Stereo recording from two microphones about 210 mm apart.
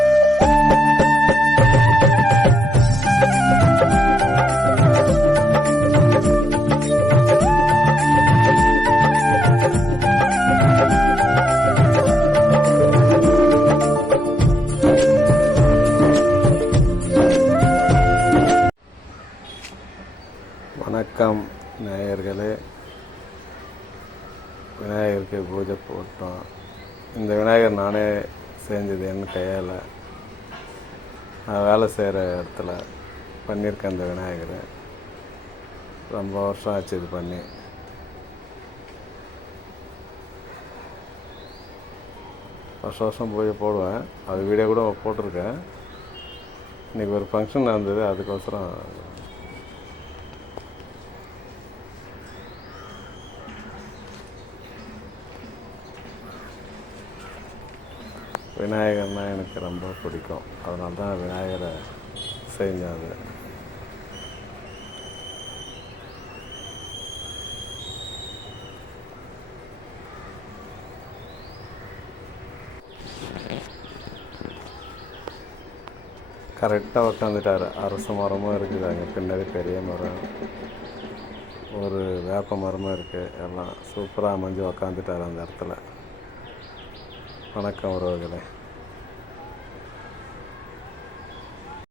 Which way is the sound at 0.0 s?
Centre (ahead or behind).